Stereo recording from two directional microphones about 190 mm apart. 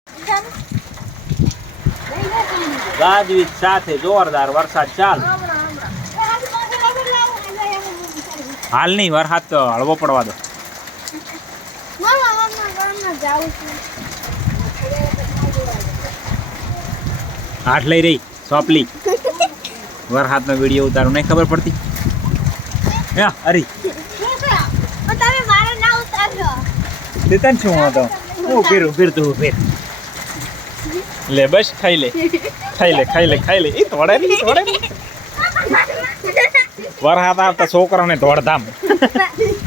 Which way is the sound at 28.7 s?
10° left (ahead or behind).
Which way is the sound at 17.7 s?
Centre (ahead or behind).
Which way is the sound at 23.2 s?
10° left (ahead or behind).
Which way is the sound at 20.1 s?
5° left (ahead or behind).